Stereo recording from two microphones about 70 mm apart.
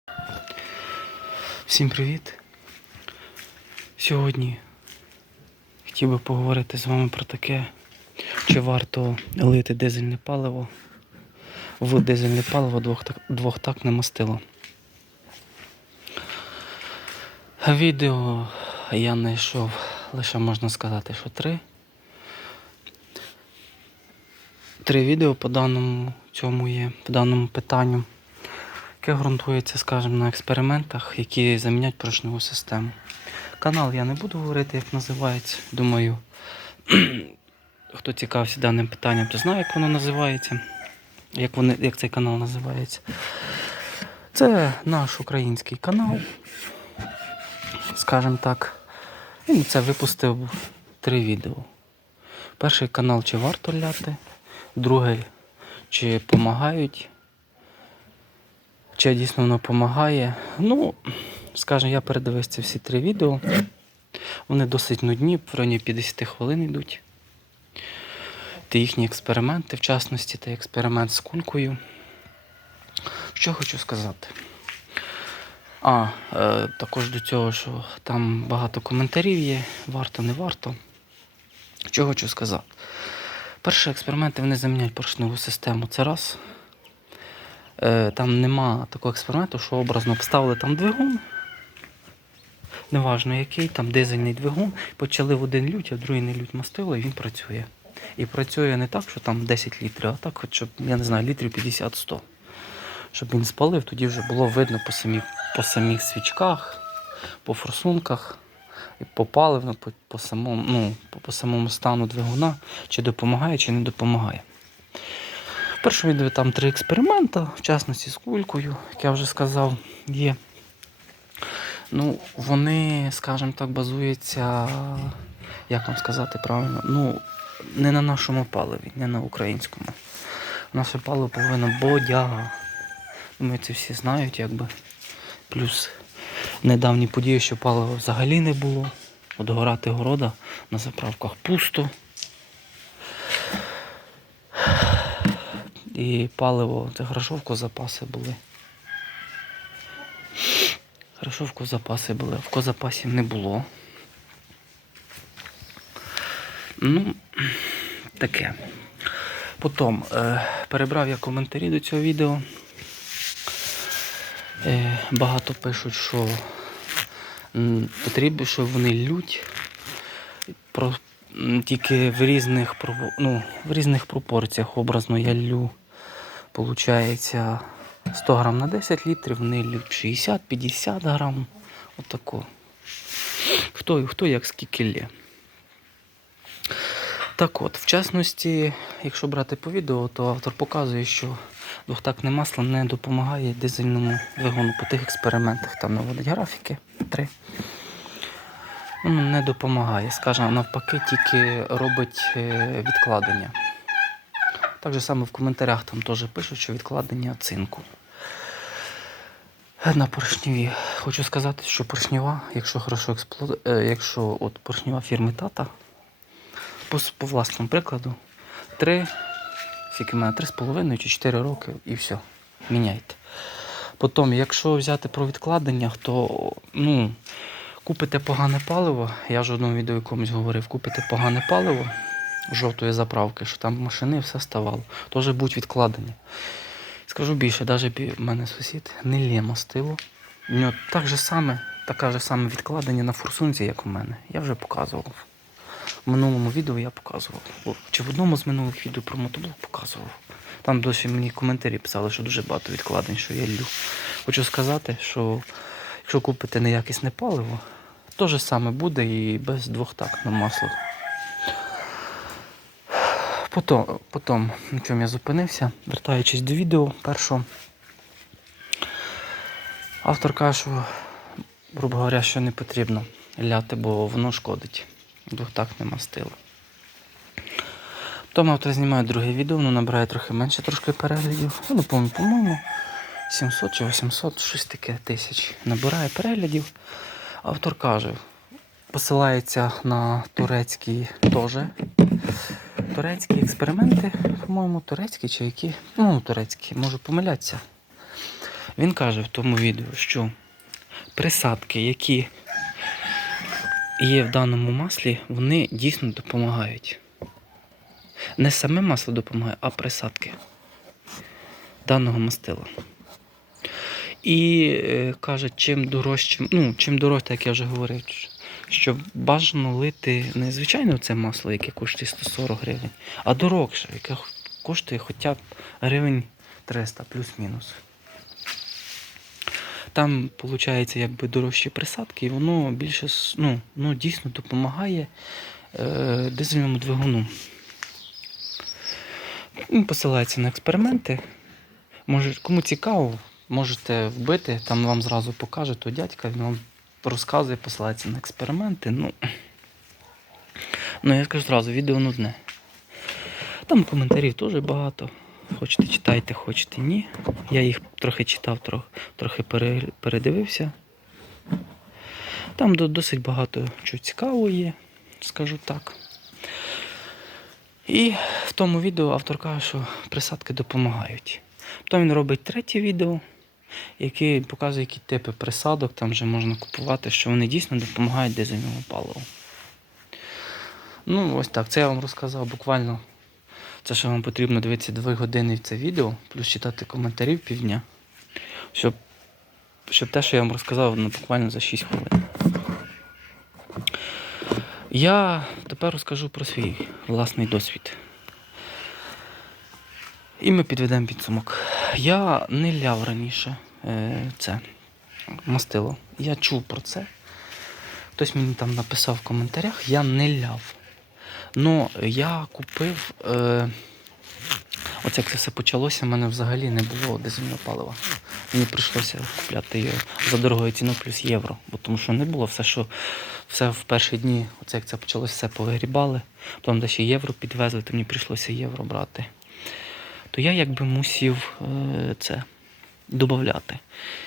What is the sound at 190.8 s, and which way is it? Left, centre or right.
Speech, right.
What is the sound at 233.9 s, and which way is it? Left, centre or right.
Speech, right.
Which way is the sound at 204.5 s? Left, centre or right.
Right.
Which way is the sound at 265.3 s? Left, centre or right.
Centre.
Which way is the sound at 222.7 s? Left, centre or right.
Right.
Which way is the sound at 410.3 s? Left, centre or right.
Right.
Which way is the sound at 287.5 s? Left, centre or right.
Right.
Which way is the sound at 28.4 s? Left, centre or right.
Right.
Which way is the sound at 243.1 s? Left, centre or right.
Right.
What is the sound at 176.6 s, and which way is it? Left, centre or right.
Speech, right.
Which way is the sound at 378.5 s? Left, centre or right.
Centre.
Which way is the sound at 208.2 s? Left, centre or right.
Right.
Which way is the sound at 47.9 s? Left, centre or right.
Right.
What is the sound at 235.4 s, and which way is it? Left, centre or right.
Speech, right.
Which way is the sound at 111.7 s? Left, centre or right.
Right.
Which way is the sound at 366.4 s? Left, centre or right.
Right.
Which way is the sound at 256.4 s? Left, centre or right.
Right.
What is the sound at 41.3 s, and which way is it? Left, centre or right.
Speech, right.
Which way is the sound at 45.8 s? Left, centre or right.
Right.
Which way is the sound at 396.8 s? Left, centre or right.
Right.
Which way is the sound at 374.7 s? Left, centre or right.
Right.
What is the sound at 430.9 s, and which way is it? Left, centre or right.
Speech, right.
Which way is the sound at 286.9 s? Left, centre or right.
Right.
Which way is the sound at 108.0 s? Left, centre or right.
Right.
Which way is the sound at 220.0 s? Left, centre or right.
Right.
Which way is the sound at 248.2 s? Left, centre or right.
Right.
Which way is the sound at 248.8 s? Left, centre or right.
Centre.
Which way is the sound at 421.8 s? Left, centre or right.
Right.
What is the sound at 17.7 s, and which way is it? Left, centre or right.
Speech, centre.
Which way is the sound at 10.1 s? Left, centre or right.
Right.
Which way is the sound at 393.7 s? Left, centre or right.
Right.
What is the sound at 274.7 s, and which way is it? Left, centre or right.
Speech, right.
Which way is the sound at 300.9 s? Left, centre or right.
Right.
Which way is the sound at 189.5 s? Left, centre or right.
Right.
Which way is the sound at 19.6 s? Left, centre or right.
Right.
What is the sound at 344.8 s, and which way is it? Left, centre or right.
Speech, right.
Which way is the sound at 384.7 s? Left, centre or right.
Right.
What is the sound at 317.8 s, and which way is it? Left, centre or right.
Speech, right.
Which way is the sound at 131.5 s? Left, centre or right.
Right.